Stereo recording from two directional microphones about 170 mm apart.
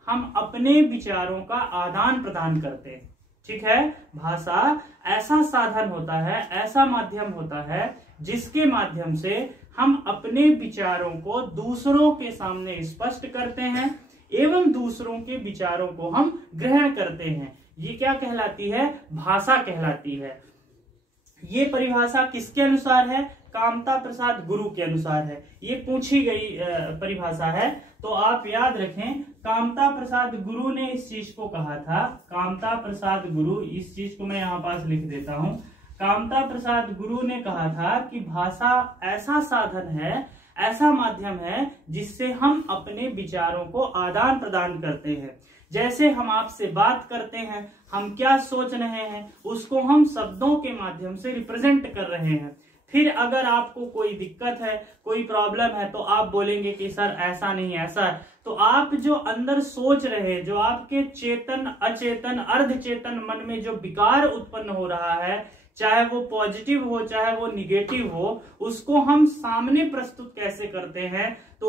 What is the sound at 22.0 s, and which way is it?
Speech, 20° right (ahead or behind).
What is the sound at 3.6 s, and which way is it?
Speech, 15° right (ahead or behind).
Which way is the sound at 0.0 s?
15° right (ahead or behind).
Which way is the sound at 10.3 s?
15° right (ahead or behind).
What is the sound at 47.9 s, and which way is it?
Speech, 15° right (ahead or behind).